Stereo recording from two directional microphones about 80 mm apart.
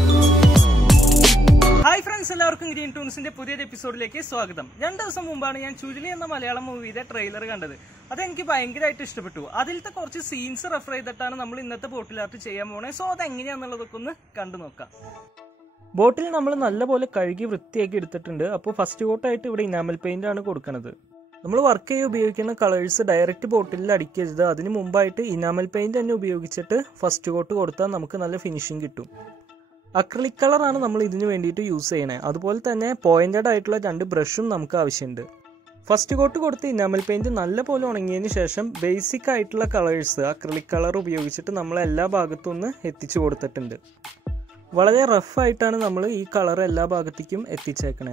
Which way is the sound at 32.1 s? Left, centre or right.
Right.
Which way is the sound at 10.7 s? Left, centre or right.
Left.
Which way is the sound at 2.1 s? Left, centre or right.
Left.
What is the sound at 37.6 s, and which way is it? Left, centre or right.
Speech, right.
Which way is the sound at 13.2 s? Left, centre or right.
Left.